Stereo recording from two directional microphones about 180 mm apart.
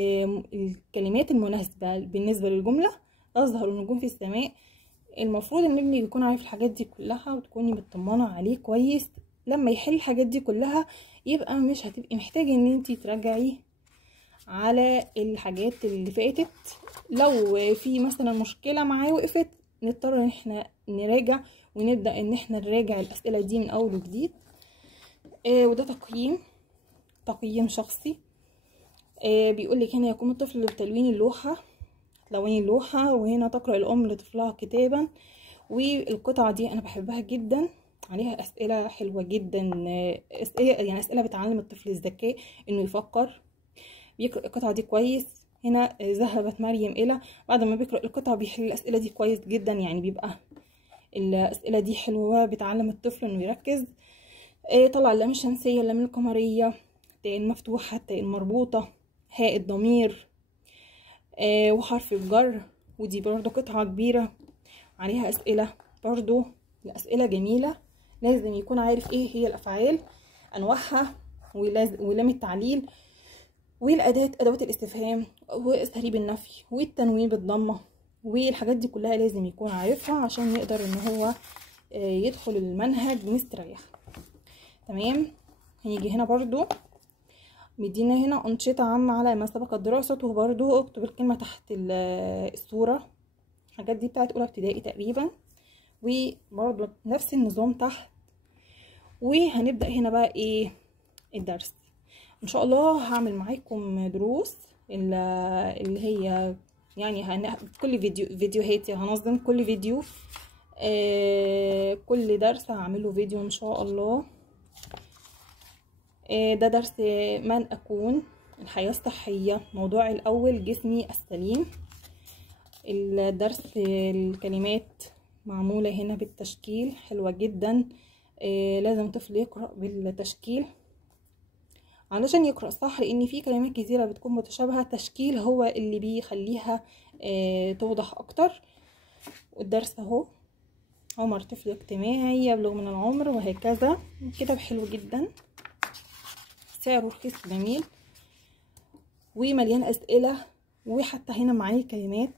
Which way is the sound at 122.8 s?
40° right (ahead or behind).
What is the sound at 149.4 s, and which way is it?
Speech, 25° right (ahead or behind).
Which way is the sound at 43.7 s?
35° right (ahead or behind).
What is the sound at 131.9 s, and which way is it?
Speech, 40° right (ahead or behind).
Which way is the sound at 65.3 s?
30° right (ahead or behind).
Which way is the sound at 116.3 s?
35° right (ahead or behind).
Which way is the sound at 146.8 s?
30° right (ahead or behind).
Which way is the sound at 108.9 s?
35° right (ahead or behind).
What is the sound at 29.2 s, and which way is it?
Speech, 35° right (ahead or behind).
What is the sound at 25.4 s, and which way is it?
Speech, 35° right (ahead or behind).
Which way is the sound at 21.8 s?
30° right (ahead or behind).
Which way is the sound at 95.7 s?
30° right (ahead or behind).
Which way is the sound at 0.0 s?
30° right (ahead or behind).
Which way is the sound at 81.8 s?
35° right (ahead or behind).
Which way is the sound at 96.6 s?
35° right (ahead or behind).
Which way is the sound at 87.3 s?
35° right (ahead or behind).